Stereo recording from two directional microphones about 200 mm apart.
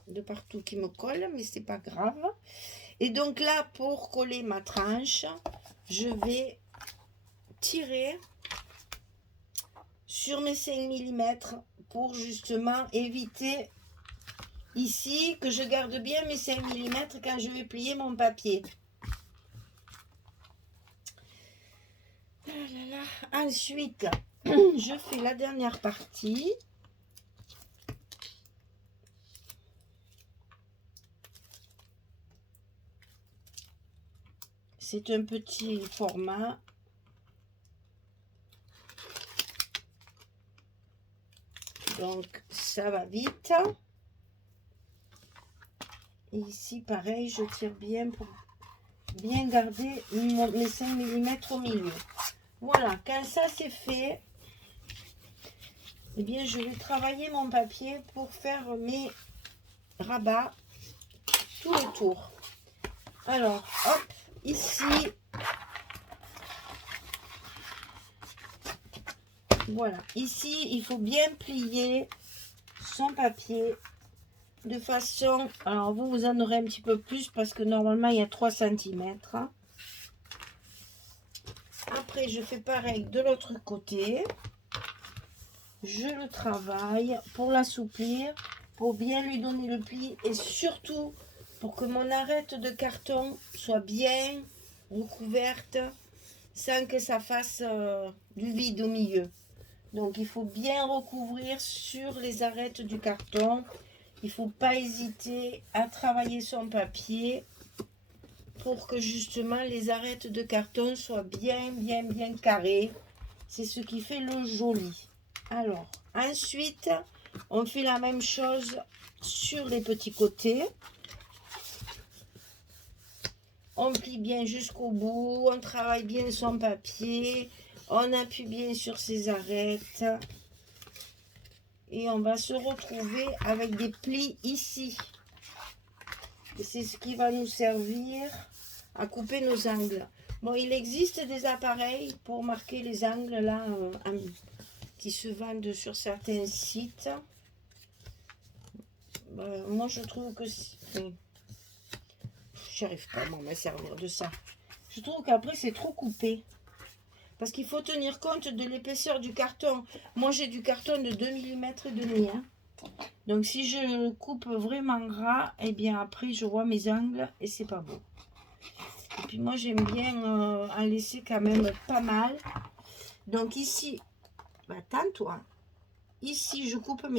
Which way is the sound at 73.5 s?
30° right (ahead or behind).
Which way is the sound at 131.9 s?
40° right (ahead or behind).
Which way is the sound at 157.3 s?
40° right (ahead or behind).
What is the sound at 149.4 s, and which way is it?
Speech, 40° right (ahead or behind).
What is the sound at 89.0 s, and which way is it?
Speech, 30° right (ahead or behind).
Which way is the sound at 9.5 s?
40° right (ahead or behind).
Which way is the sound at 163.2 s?
35° right (ahead or behind).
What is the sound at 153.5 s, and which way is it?
Speech, 45° right (ahead or behind).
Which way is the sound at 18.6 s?
Centre (ahead or behind).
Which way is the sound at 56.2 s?
35° right (ahead or behind).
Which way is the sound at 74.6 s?
35° right (ahead or behind).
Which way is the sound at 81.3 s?
15° right (ahead or behind).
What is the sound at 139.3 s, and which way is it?
Speech, 45° right (ahead or behind).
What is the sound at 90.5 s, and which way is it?
Speech, 40° right (ahead or behind).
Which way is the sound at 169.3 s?
35° right (ahead or behind).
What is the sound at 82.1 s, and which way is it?
Speech, 40° right (ahead or behind).